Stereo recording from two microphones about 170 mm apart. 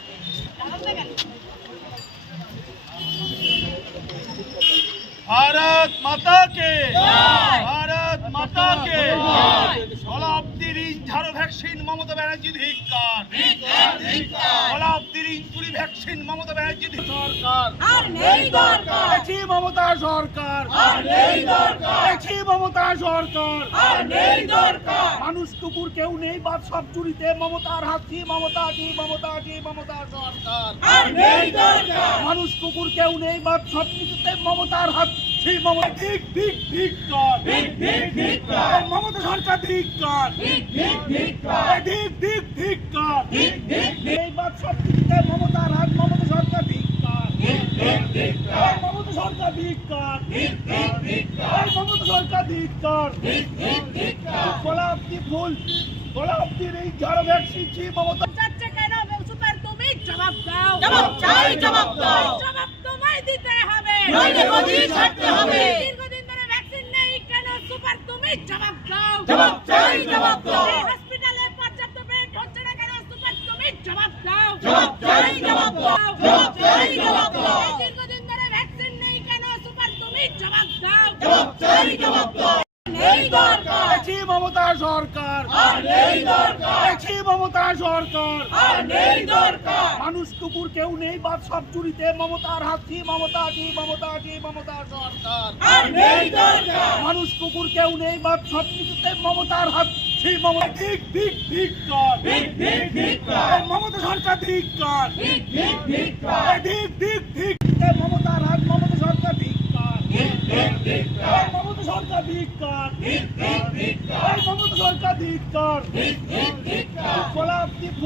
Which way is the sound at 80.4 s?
60° left (ahead or behind).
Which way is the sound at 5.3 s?
10° right (ahead or behind).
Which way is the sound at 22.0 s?
5° left (ahead or behind).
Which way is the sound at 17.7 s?
15° left (ahead or behind).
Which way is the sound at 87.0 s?
5° left (ahead or behind).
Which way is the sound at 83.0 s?
15° left (ahead or behind).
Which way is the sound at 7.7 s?
15° right (ahead or behind).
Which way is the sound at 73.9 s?
30° left (ahead or behind).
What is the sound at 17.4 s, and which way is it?
Battle cry, 5° left (ahead or behind).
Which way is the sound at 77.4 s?
30° left (ahead or behind).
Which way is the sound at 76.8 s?
30° left (ahead or behind).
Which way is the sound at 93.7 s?
Centre (ahead or behind).